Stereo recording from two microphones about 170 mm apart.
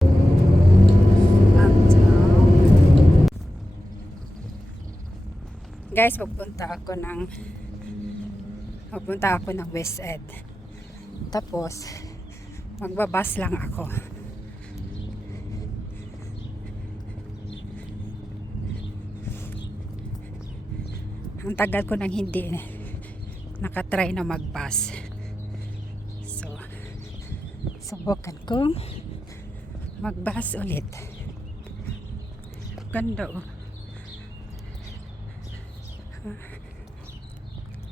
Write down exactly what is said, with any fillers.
Guys, magpunta ako ng magpunta ako ng West Ed. Tapos magbabas lang ako. Ang tagal ko nang hindi nakatry na magbus. So subukan kong magbus ulit. Ganda oh.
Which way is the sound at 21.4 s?
15° left (ahead or behind).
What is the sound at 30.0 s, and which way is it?
Speech, 5° left (ahead or behind).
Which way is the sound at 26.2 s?
5° left (ahead or behind).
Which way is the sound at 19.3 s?
15° left (ahead or behind).